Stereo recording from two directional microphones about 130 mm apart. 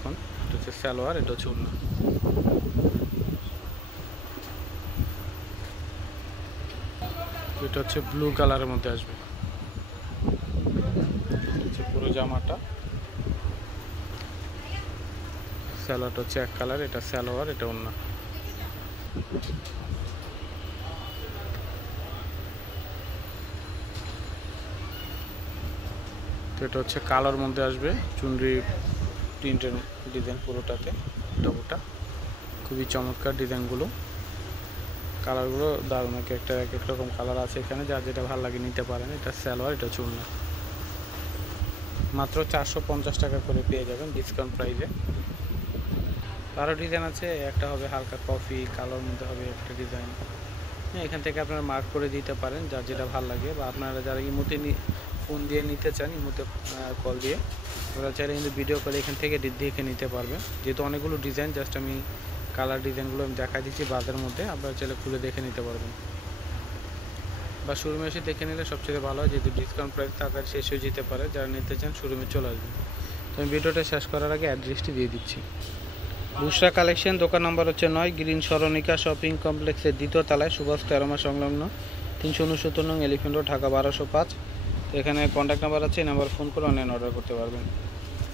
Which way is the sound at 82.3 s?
5° right (ahead or behind).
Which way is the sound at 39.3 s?
15° right (ahead or behind).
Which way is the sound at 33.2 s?
25° right (ahead or behind).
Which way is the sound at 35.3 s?
25° right (ahead or behind).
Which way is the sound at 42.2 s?
25° right (ahead or behind).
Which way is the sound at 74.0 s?
35° right (ahead or behind).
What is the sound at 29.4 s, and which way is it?
Speech, 25° right (ahead or behind).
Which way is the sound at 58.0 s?
10° right (ahead or behind).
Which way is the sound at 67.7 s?
10° right (ahead or behind).